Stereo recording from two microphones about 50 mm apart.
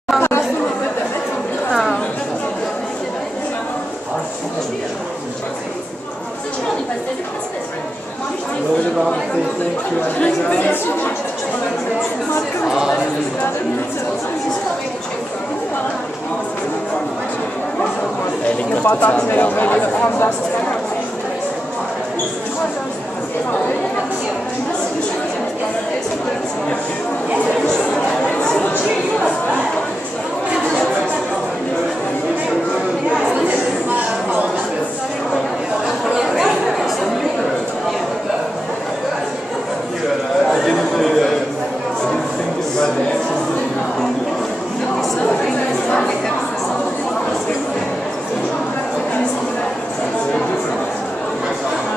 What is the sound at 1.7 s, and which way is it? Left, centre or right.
Chatter, centre.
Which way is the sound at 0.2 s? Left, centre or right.
Left.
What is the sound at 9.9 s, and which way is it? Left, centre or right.
Speech, left.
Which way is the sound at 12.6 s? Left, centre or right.
Centre.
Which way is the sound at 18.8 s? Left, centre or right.
Left.